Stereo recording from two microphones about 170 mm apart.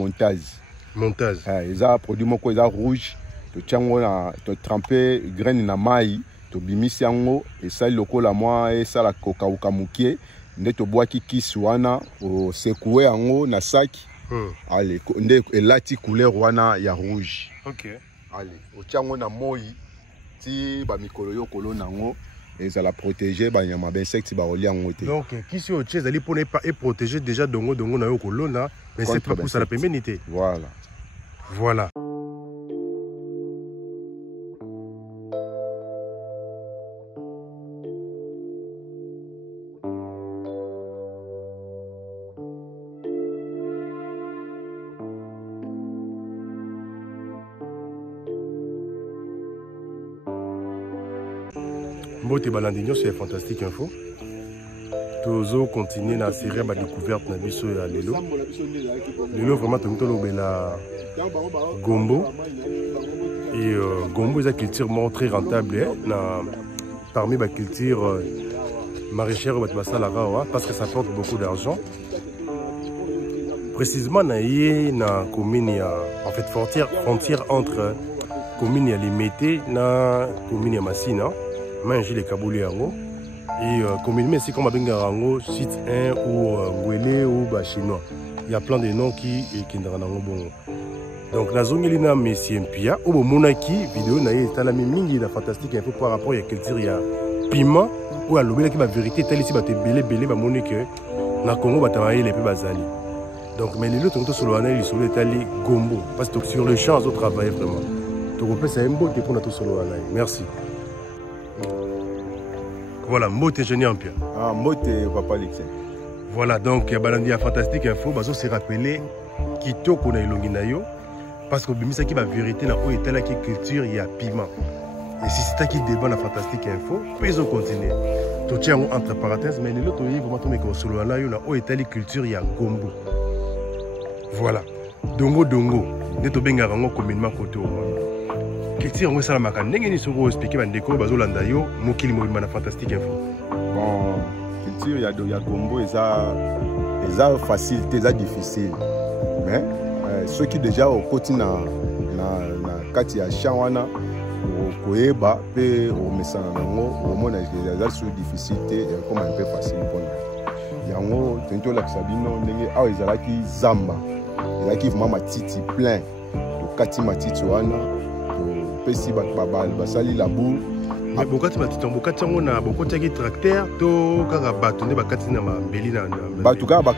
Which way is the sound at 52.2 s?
10° left (ahead or behind).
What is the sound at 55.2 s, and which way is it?
Speech, 10° left (ahead or behind).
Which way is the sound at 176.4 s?
15° right (ahead or behind).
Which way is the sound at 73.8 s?
15° left (ahead or behind).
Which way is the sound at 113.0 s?
15° right (ahead or behind).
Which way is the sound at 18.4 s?
30° right (ahead or behind).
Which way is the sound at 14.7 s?
55° right (ahead or behind).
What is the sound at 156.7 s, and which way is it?
Speech, 20° right (ahead or behind).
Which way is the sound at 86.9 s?
25° left (ahead or behind).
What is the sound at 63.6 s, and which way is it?
Speech, 5° left (ahead or behind).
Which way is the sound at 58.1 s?
65° right (ahead or behind).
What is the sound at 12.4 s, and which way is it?
Speech, 25° right (ahead or behind).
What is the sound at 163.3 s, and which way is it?
Speech, 20° right (ahead or behind).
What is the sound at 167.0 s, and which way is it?
Speech, 20° right (ahead or behind).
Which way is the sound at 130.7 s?
15° right (ahead or behind).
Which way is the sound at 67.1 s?
15° left (ahead or behind).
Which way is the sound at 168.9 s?
20° right (ahead or behind).